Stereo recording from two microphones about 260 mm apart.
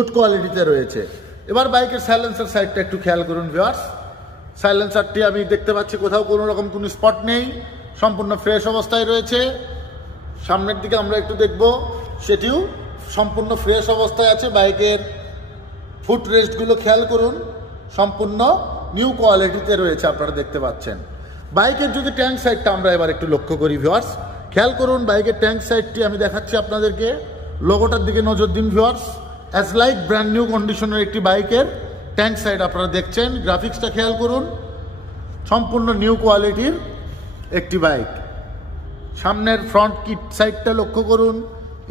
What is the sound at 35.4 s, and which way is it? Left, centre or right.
A man's voice, centre.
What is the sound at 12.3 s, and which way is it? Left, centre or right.
A man's voice, centre.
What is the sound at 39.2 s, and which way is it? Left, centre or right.
A man's voice, centre.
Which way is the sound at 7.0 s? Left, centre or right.
Centre.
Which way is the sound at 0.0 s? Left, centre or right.
Centre.